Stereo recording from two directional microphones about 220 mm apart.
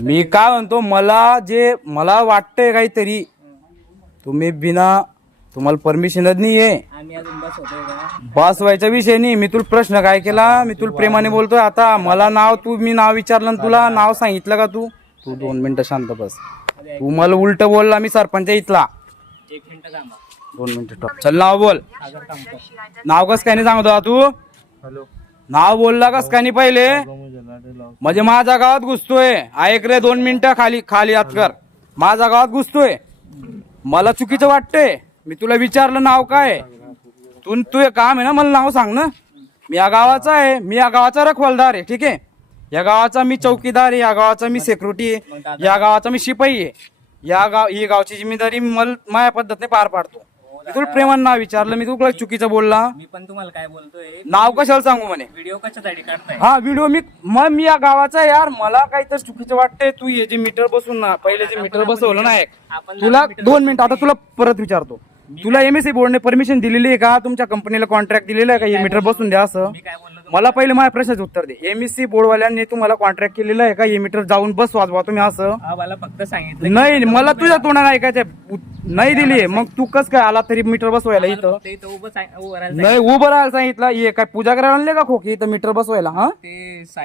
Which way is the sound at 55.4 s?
20° right (ahead or behind).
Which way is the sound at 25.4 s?
10° right (ahead or behind).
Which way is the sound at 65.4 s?
10° right (ahead or behind).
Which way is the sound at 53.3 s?
20° right (ahead or behind).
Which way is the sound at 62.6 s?
15° right (ahead or behind).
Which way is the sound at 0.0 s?
10° right (ahead or behind).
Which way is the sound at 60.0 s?
15° left (ahead or behind).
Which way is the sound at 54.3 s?
5° right (ahead or behind).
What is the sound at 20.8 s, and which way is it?
Speech, centre (ahead or behind).